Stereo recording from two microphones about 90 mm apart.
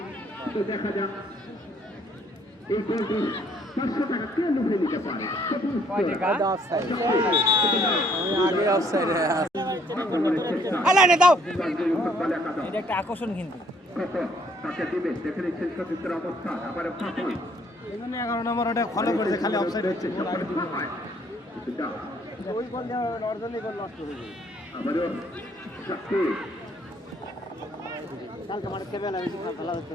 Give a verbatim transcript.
তো দেখা যাক এই গোলটি পাঁচশো টাকা কে লুফে নিতে পারে। একটা আকর্ষণ কিন্তু তাকে দিবে দেখে নিচ্ছেন সতীর্থের অবস্থা। আবার এগারো নম্বর ওটা ফলো করেছে, খালি অফসাইড হচ্ছে। আবারও কালকে আমার কেবল আমি খেলা হচ্ছে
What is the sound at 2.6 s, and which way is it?
Speech, 50° left (ahead or behind).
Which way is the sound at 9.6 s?
50° right (ahead or behind).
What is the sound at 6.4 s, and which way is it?
Speech, 40° right (ahead or behind).